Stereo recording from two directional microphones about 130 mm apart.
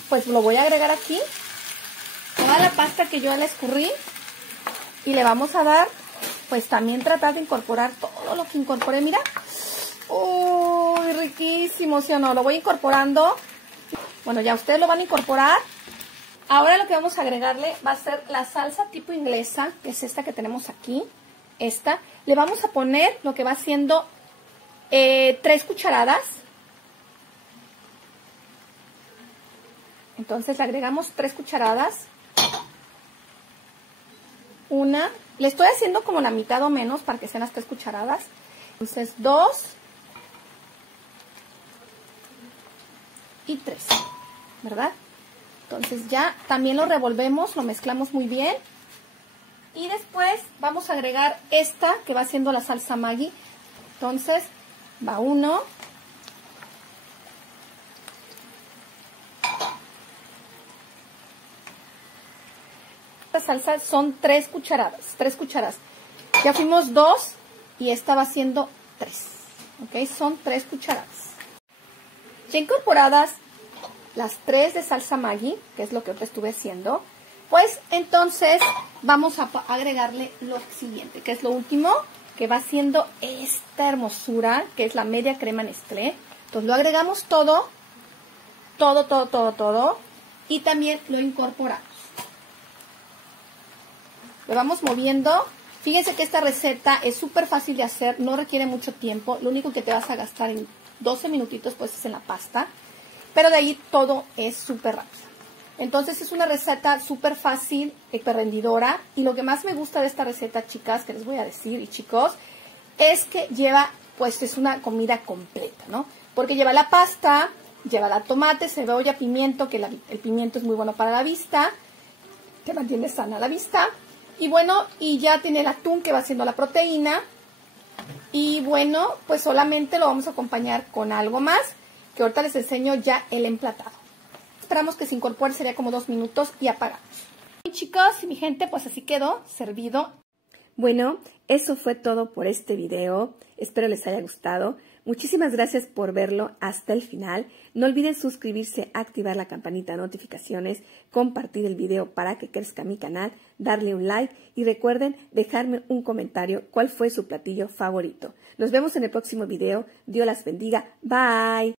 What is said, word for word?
pues lo voy a agregar aquí. Toda la pasta que yo ya la escurrí. Y le vamos a dar, pues también tratar de incorporar todo lo que incorporé, mira. ¡Uy, riquísimo! ¿Sí o no? Lo voy incorporando. Bueno, ya ustedes lo van a incorporar. Ahora lo que vamos a agregarle va a ser la salsa tipo inglesa, que es esta que tenemos aquí. Esta. Le vamos a poner lo que va siendo eh, tres cucharadas. Entonces le agregamos tres cucharadas. Una. Le estoy haciendo como la mitad o menos para que sean las tres cucharadas. Entonces dos. Y tres. ¿Verdad? Entonces ya también lo revolvemos, lo mezclamos muy bien. Y después vamos a agregar esta que va siendo la salsa Maggi. Entonces va uno. Esta salsa son tres cucharadas, tres cucharadas. Ya fuimos dos y esta va siendo tres. Ok, son tres cucharadas. Ya incorporadas las tres de salsa Maggi, que es lo que yo estuve haciendo, pues entonces vamos a agregarle lo siguiente, que es lo último, que va siendo esta hermosura, que es la media crema Nestlé. Entonces lo agregamos todo, todo, todo, todo, todo, y también lo incorporamos. Lo vamos moviendo. Fíjense que esta receta es súper fácil de hacer, no requiere mucho tiempo, lo único que te vas a gastar en doce minutitos pues es en la pasta. Pero de ahí todo es súper rápido. Entonces es una receta súper fácil, súper rendidora. Y lo que más me gusta de esta receta, chicas, que les voy a decir, y chicos, es que lleva, pues es una comida completa, ¿no? Porque lleva la pasta, lleva la tomate, cebolla, pimiento, que la, el pimiento es muy bueno para la vista, que mantiene sana la vista. Y bueno, y ya tiene el atún que va siendo la proteína. Y bueno, pues solamente lo vamos a acompañar con algo más, que ahorita les enseño ya el emplatado. Esperamos que se incorpore, sería como dos minutos y apagamos. Y chicos, mi gente, pues así quedó servido. Bueno, eso fue todo por este video. Espero les haya gustado. Muchísimas gracias por verlo hasta el final. No olviden suscribirse, activar la campanita de notificaciones, compartir el video para que crezca mi canal, darle un like y recuerden dejarme un comentario cuál fue su platillo favorito. Nos vemos en el próximo video. Dios las bendiga. Bye.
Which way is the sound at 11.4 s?
20° right (ahead or behind).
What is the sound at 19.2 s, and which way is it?
Speech, 25° right (ahead or behind).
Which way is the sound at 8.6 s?
25° right (ahead or behind).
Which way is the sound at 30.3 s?
15° right (ahead or behind).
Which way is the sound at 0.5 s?
30° right (ahead or behind).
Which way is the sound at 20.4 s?
10° right (ahead or behind).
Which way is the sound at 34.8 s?
25° right (ahead or behind).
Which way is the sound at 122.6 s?
20° right (ahead or behind).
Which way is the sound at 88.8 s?
15° right (ahead or behind).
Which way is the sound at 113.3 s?
25° right (ahead or behind).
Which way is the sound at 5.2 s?
15° right (ahead or behind).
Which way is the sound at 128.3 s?
35° right (ahead or behind).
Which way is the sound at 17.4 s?
15° right (ahead or behind).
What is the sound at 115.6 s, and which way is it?
A woman's voice, 20° right (ahead or behind).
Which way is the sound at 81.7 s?
20° right (ahead or behind).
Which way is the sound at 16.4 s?
45° right (ahead or behind).